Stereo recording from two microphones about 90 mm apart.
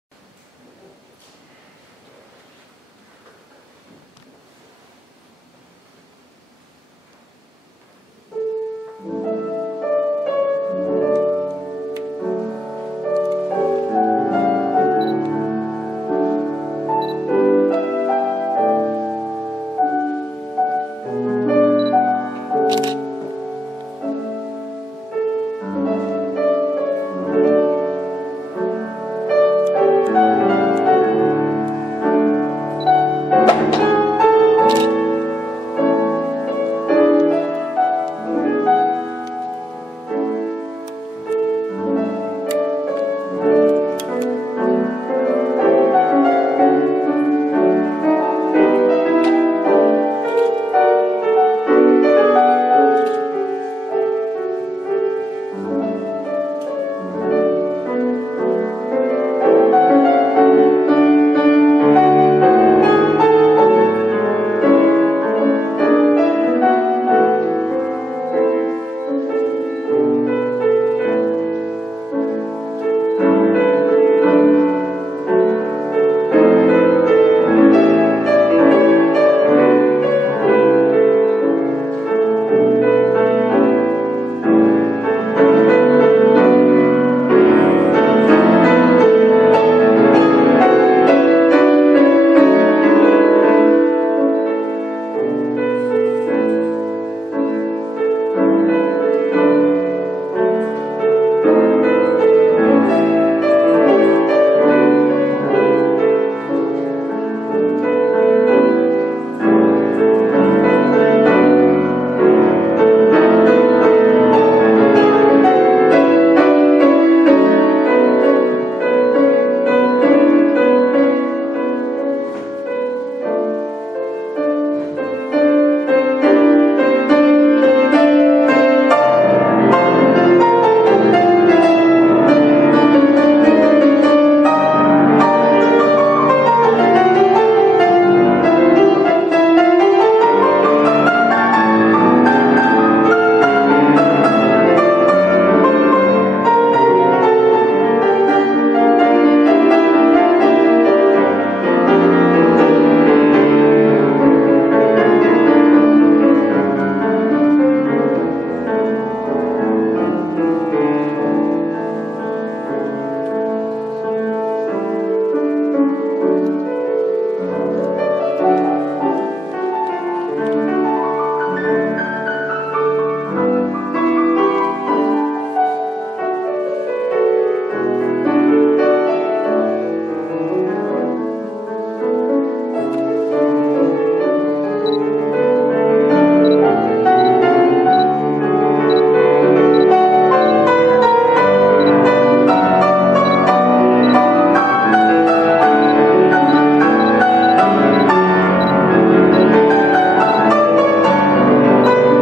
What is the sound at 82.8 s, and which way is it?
Music, centre (ahead or behind).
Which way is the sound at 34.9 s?
5° left (ahead or behind).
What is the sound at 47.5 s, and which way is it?
Music, centre (ahead or behind).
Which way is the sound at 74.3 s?
5° left (ahead or behind).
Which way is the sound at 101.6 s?
Centre (ahead or behind).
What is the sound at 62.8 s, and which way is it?
Music, 10° left (ahead or behind).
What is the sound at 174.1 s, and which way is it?
Music, 5° left (ahead or behind).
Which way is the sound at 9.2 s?
10° left (ahead or behind).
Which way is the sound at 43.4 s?
Centre (ahead or behind).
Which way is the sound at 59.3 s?
5° left (ahead or behind).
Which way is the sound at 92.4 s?
5° right (ahead or behind).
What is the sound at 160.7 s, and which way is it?
Music, 15° left (ahead or behind).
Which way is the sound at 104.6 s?
5° left (ahead or behind).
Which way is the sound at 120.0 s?
10° left (ahead or behind).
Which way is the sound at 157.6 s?
10° left (ahead or behind).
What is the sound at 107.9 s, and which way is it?
Music, centre (ahead or behind).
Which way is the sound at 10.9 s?
10° left (ahead or behind).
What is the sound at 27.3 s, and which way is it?
Music, centre (ahead or behind).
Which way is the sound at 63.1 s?
Centre (ahead or behind).